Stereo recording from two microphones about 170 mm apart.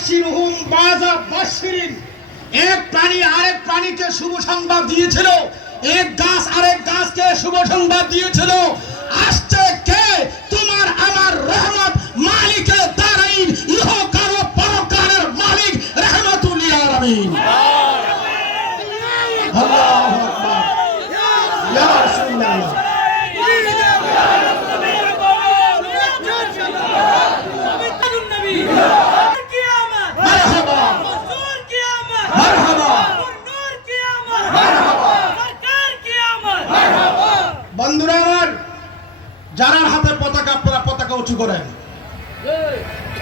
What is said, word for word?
এক প্রাণী আরেক প্রাণীকে শুভ সংবাদ দিয়েছিল, এক গাছ আরেক গাছকে শুভ সংবাদ দিয়েছিল। আসছে কে? তোমার আমার রহমত মালিকে দারাইন, ইহকাল ও পরকালের মালিক রহমাতুল লিল আলামিন। আল্লাহু আকবার। ইয়া রাসূলুল্লাহ। বন্ধুরা আমার, যারা হাতে পতাকা, আপনারা পতাকা উঁচু করেন।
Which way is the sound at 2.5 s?
70° left (ahead or behind).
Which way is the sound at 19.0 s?
55° left (ahead or behind).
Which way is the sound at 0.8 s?
70° left (ahead or behind).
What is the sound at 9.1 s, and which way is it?
Music, 70° left (ahead or behind).